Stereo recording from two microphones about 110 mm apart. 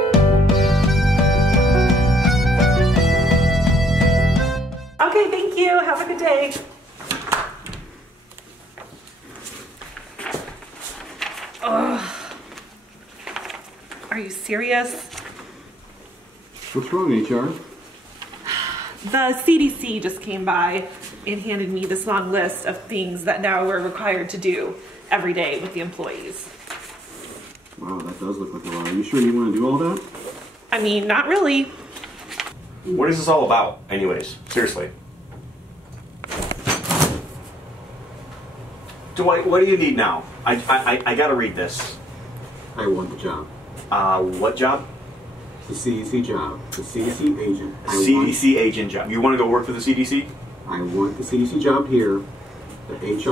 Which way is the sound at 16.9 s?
5° right (ahead or behind).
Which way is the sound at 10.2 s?
10° left (ahead or behind).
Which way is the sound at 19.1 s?
20° right (ahead or behind).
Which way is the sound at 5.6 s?
25° right (ahead or behind).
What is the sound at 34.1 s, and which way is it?
Speech, 10° left (ahead or behind).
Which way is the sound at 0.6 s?
Centre (ahead or behind).